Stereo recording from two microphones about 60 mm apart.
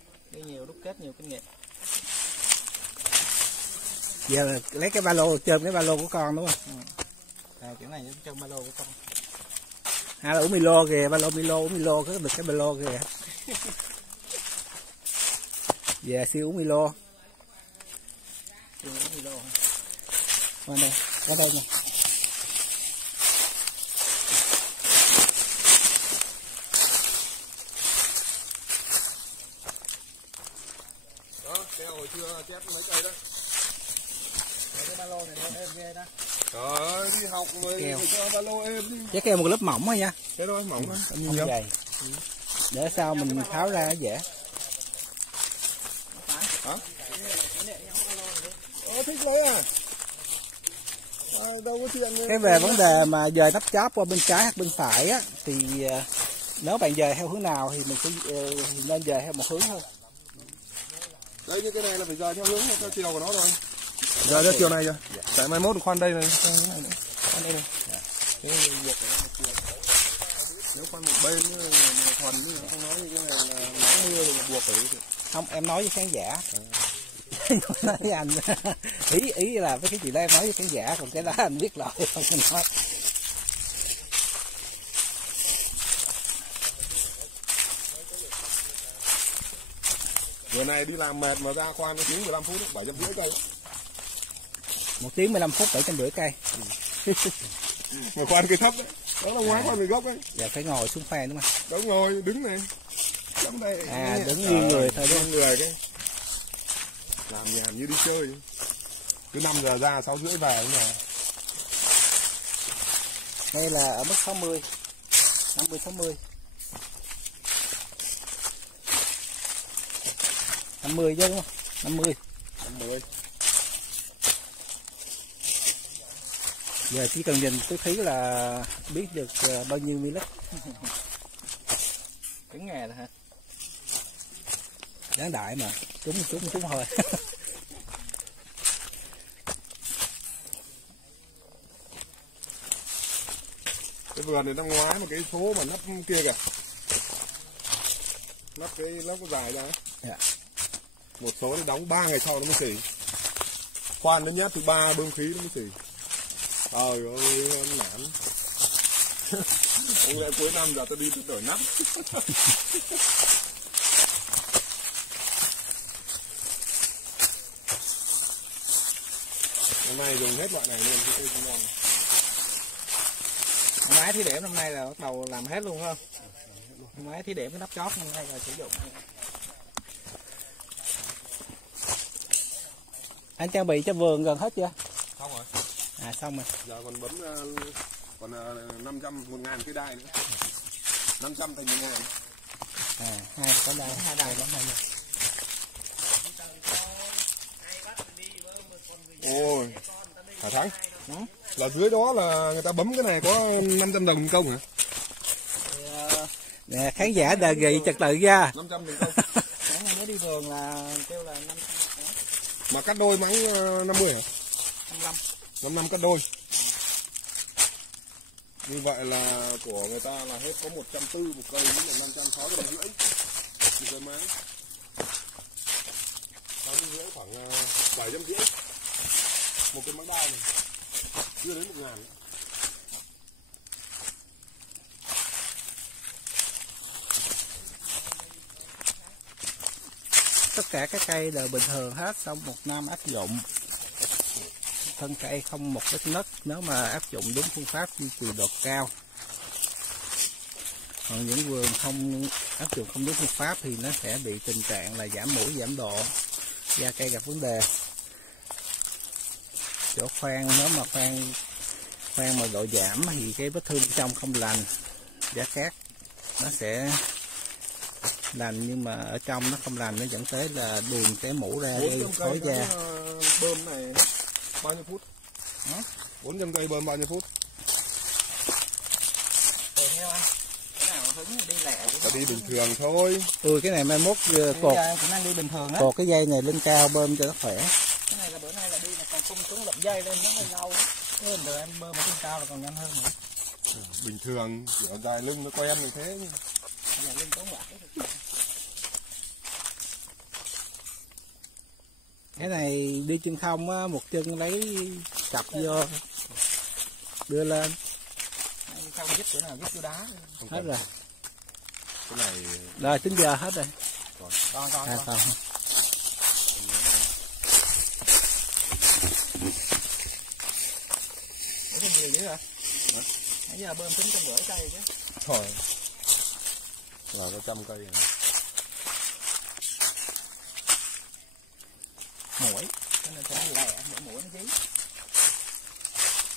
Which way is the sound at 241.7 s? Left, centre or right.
Right.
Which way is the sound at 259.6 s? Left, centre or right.
Centre.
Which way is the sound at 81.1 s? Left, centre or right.
Centre.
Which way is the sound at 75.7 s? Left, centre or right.
Centre.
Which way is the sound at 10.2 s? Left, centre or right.
Right.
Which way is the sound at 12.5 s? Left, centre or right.
Right.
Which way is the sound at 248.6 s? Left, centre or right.
Right.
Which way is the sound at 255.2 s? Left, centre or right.
Right.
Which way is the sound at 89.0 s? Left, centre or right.
Centre.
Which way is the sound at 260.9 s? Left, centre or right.
Right.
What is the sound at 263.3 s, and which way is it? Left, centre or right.
Speech, right.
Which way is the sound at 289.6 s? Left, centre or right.
Centre.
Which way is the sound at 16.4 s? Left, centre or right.
Right.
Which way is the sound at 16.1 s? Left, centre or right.
Right.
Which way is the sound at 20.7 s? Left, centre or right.
Centre.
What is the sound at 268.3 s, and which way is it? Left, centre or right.
Speech, right.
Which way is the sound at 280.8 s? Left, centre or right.
Centre.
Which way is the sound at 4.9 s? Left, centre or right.
Right.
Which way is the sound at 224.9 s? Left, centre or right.
Centre.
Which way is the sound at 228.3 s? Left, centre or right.
Centre.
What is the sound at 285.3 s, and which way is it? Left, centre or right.
Speech, right.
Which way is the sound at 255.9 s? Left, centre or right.
Centre.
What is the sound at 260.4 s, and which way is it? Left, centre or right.
Speech, centre.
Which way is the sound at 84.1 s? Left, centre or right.
Centre.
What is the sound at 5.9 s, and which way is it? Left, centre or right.
Speech, centre.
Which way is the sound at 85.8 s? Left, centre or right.
Centre.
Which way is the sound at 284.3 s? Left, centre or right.
Centre.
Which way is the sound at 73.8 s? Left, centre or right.
Centre.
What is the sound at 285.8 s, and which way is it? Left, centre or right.
Speech, right.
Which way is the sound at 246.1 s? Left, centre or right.
Centre.